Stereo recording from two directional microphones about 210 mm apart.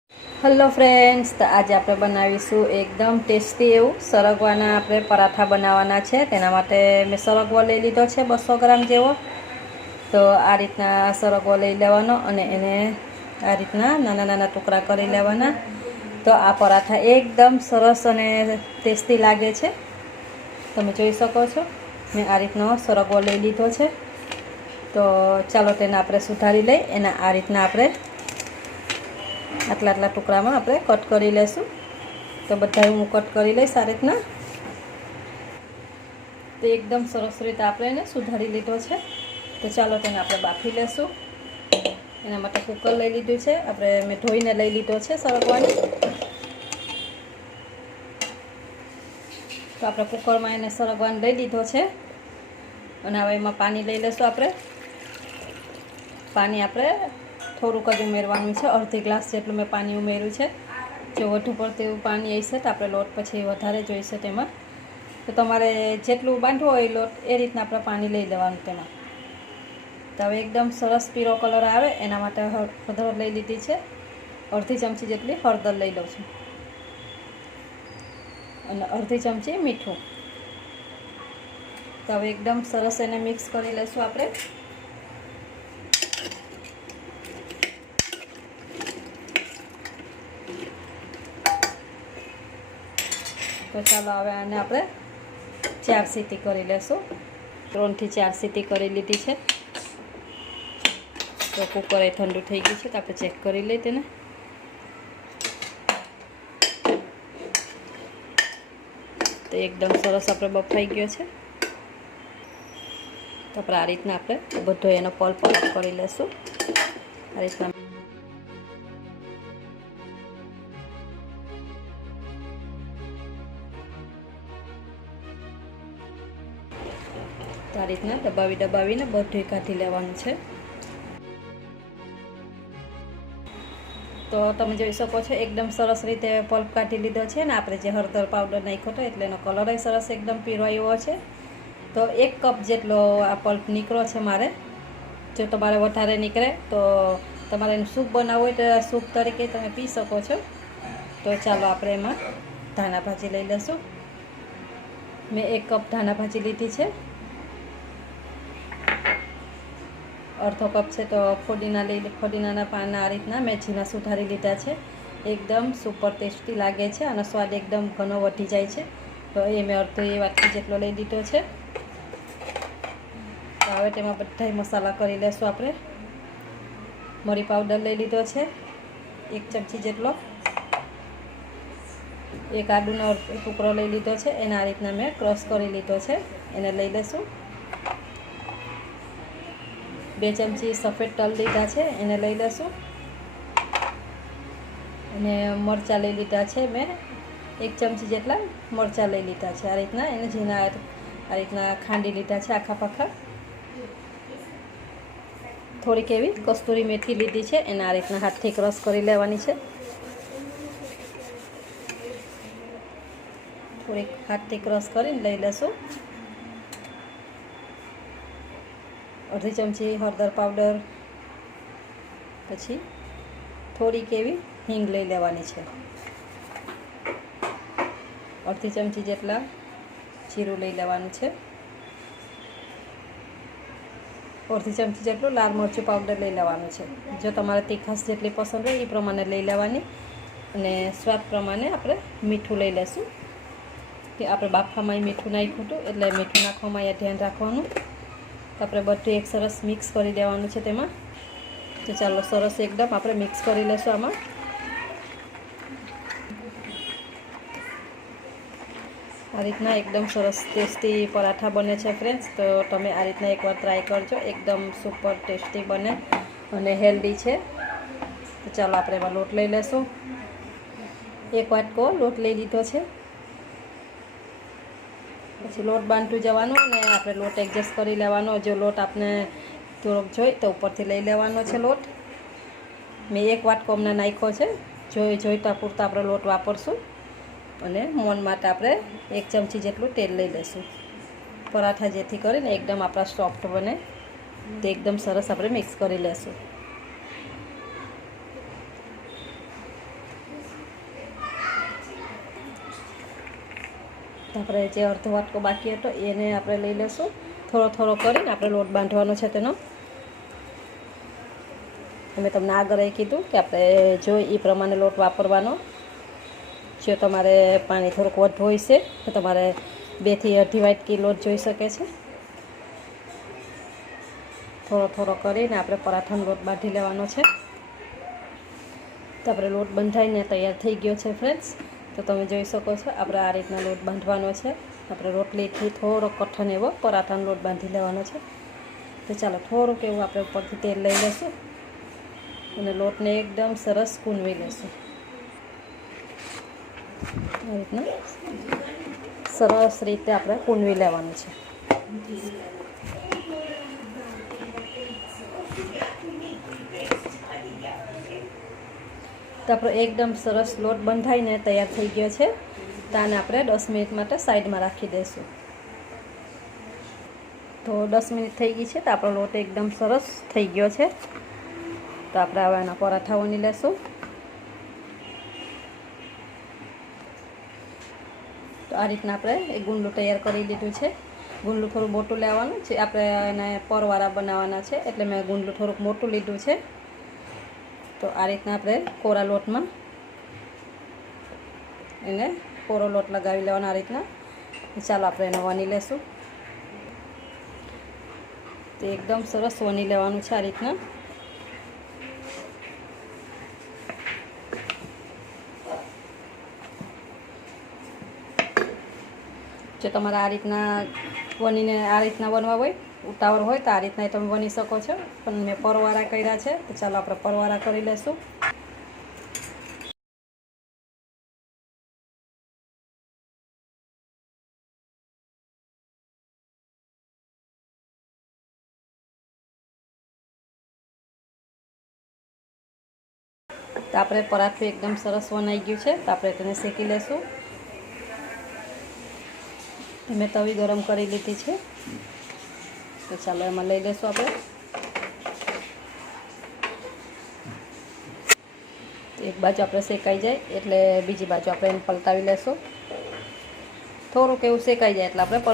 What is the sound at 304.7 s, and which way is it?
A woman's voice, 20° left (ahead or behind).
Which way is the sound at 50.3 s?
25° left (ahead or behind).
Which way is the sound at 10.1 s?
20° left (ahead or behind).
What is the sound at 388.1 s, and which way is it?
Speech, 20° left (ahead or behind).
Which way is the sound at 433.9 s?
20° left (ahead or behind).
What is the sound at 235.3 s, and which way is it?
A woman's voice, 25° left (ahead or behind).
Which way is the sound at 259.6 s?
35° left (ahead or behind).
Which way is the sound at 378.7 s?
20° left (ahead or behind).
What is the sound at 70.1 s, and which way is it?
A woman's voice, 30° left (ahead or behind).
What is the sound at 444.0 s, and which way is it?
Speech, 25° left (ahead or behind).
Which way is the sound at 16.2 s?
20° left (ahead or behind).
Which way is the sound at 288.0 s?
35° left (ahead or behind).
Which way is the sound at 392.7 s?
25° left (ahead or behind).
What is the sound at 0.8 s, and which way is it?
Speech, 20° left (ahead or behind).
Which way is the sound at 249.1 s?
30° left (ahead or behind).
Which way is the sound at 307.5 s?
25° left (ahead or behind).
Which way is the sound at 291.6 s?
35° left (ahead or behind).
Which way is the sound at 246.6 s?
30° left (ahead or behind).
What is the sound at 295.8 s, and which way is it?
A woman's voice, 15° left (ahead or behind).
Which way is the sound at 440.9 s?
30° left (ahead or behind).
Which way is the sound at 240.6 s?
35° left (ahead or behind).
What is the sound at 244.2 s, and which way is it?
Speech, 30° left (ahead or behind).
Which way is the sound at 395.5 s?
20° left (ahead or behind).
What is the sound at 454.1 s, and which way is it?
Speech, 20° left (ahead or behind).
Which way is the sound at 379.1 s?
20° left (ahead or behind).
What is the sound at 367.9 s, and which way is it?
Speech, 15° left (ahead or behind).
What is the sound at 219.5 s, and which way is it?
A woman's voice, 30° left (ahead or behind).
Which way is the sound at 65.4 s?
30° left (ahead or behind).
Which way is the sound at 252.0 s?
35° left (ahead or behind).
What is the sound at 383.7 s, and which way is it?
Speech, 20° left (ahead or behind).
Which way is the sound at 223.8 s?
30° left (ahead or behind).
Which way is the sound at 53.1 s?
25° left (ahead or behind).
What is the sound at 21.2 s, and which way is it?
Speech, 20° left (ahead or behind).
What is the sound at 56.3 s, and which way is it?
A woman's voice, 30° left (ahead or behind).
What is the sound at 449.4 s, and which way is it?
Speech, 25° left (ahead or behind).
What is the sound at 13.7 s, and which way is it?
Speech, 20° left (ahead or behind).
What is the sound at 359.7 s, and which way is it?
A woman's voice, 25° left (ahead or behind).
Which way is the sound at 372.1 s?
10° left (ahead or behind).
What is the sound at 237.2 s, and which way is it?
A woman's voice, 25° left (ahead or behind).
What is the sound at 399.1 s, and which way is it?
Speech, 30° left (ahead or behind).